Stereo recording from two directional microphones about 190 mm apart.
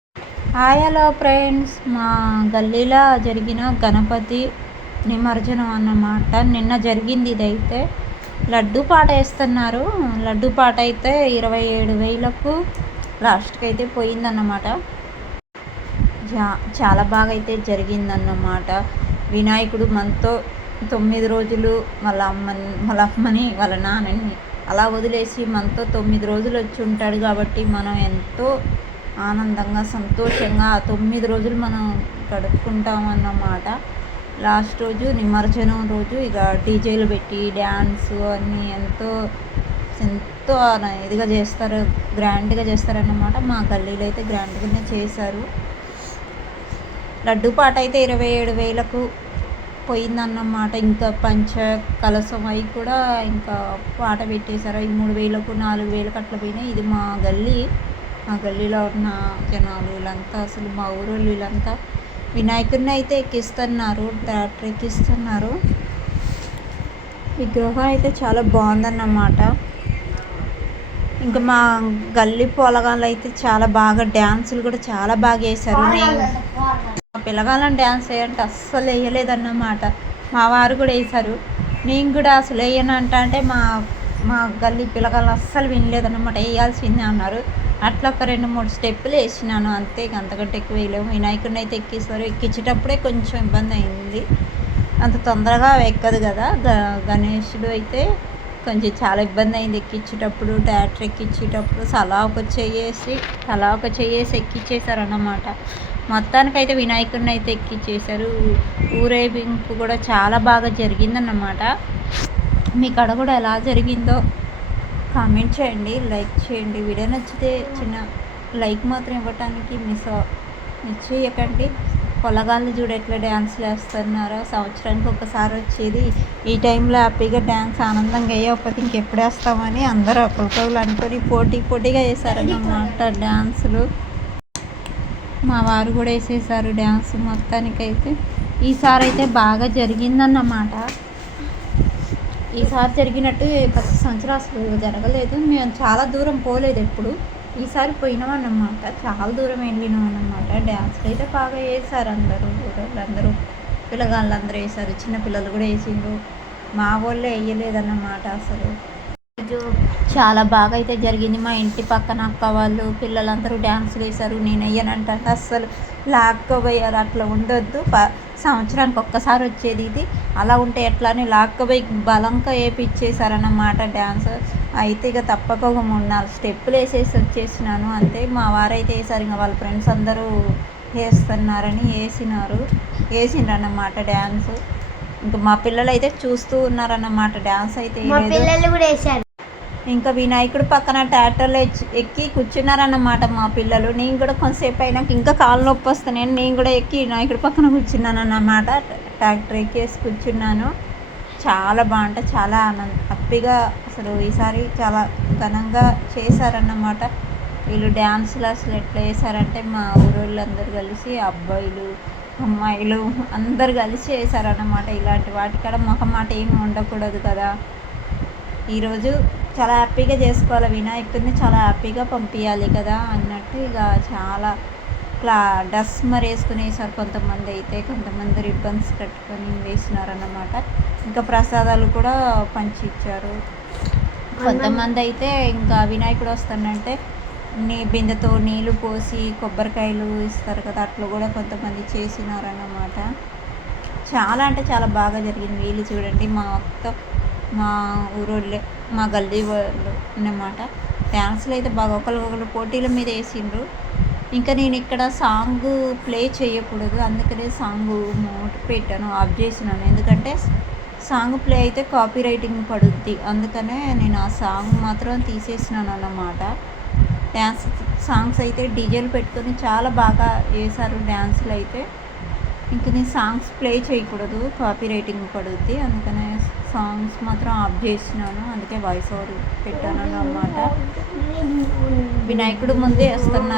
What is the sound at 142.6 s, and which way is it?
A woman's voice, 10° right (ahead or behind).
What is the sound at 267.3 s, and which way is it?
A woman's voice, centre (ahead or behind).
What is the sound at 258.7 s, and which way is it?
A woman's voice, 10° right (ahead or behind).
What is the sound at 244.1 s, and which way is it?
A woman's voice, 10° right (ahead or behind).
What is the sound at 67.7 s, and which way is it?
A woman's voice, 10° right (ahead or behind).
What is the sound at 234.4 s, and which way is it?
A woman's voice, 5° right (ahead or behind).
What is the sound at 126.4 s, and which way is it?
A woman's voice, centre (ahead or behind).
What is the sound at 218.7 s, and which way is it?
A woman's voice, centre (ahead or behind).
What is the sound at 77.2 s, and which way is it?
A woman's voice, 5° right (ahead or behind).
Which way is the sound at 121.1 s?
10° right (ahead or behind).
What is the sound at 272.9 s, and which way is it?
A woman's voice, 10° right (ahead or behind).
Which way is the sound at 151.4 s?
5° right (ahead or behind).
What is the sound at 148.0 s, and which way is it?
A woman's voice, 10° right (ahead or behind).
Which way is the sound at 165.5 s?
15° right (ahead or behind).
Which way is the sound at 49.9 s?
5° right (ahead or behind).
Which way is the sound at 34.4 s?
10° right (ahead or behind).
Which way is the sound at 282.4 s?
5° right (ahead or behind).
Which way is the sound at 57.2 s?
10° right (ahead or behind).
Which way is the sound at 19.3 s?
10° right (ahead or behind).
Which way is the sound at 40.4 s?
5° right (ahead or behind).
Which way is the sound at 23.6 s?
10° right (ahead or behind).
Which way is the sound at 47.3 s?
5° right (ahead or behind).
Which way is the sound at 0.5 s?
10° right (ahead or behind).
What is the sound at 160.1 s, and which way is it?
A woman's voice, 10° right (ahead or behind).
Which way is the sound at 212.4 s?
10° right (ahead or behind).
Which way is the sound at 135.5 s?
5° right (ahead or behind).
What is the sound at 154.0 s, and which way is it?
A woman's voice, centre (ahead or behind).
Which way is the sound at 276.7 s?
10° right (ahead or behind).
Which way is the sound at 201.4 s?
10° right (ahead or behind).